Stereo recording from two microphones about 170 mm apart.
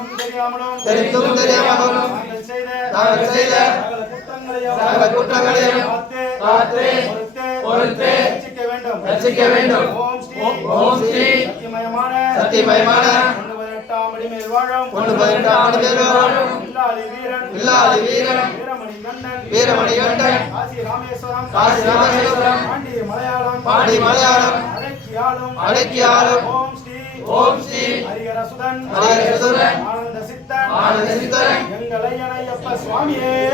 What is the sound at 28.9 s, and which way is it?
Chant, 25° right (ahead or behind).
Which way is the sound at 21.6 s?
25° right (ahead or behind).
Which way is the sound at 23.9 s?
25° right (ahead or behind).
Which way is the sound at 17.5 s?
25° right (ahead or behind).